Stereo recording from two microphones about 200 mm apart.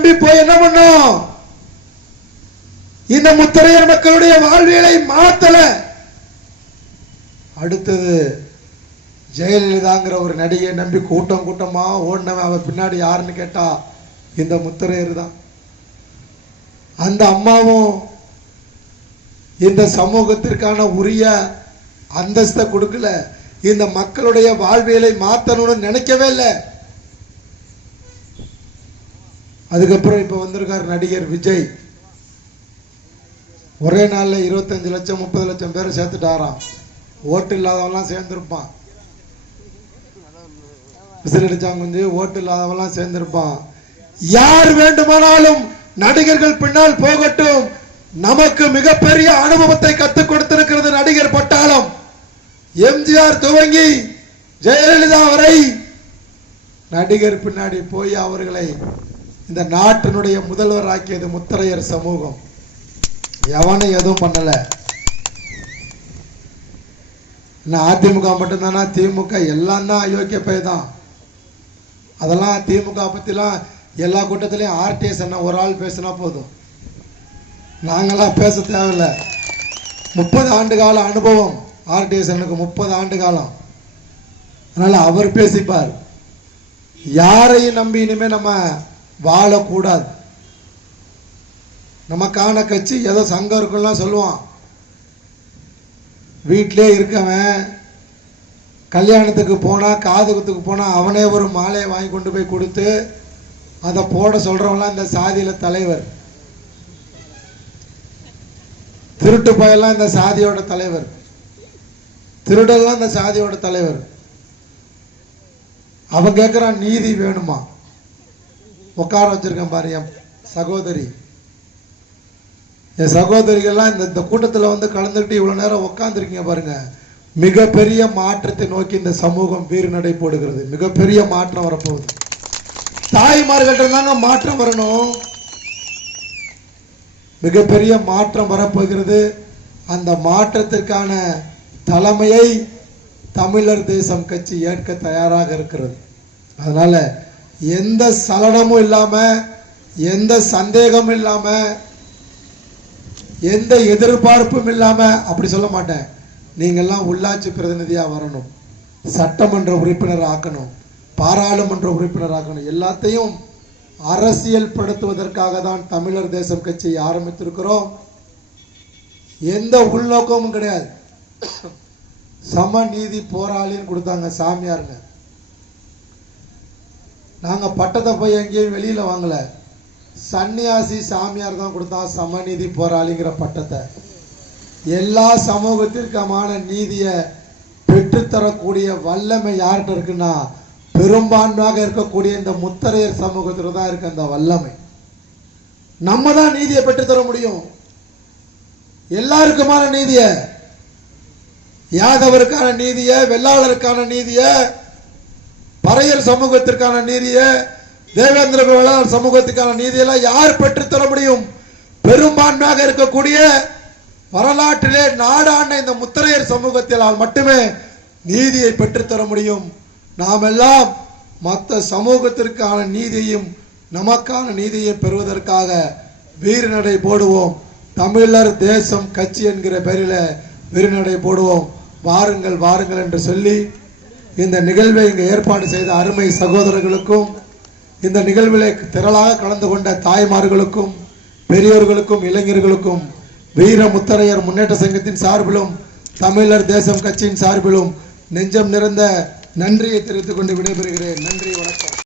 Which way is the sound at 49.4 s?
45° right (ahead or behind).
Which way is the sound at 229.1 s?
35° right (ahead or behind).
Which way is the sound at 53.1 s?
45° right (ahead or behind).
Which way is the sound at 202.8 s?
30° right (ahead or behind).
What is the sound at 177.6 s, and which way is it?
Speech, 30° right (ahead or behind).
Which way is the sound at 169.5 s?
30° right (ahead or behind).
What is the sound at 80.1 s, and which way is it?
A man's voice, 40° right (ahead or behind).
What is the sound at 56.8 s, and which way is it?
A man's voice, 40° right (ahead or behind).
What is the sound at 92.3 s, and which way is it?
A man's voice, 45° right (ahead or behind).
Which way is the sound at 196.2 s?
40° right (ahead or behind).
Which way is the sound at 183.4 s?
35° right (ahead or behind).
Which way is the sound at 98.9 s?
40° right (ahead or behind).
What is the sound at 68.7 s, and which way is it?
A man's voice, 45° right (ahead or behind).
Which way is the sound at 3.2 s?
45° right (ahead or behind).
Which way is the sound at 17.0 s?
45° right (ahead or behind).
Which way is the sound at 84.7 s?
45° right (ahead or behind).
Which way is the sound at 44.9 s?
45° right (ahead or behind).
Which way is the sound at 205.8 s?
35° right (ahead or behind).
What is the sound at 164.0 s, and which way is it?
Speech, 45° right (ahead or behind).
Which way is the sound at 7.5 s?
40° right (ahead or behind).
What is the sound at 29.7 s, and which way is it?
A man's voice, 45° right (ahead or behind).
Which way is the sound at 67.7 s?
45° right (ahead or behind).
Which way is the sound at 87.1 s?
40° right (ahead or behind).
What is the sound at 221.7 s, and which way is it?
A man's voice, 40° right (ahead or behind).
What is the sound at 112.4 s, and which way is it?
A man's voice, 40° right (ahead or behind).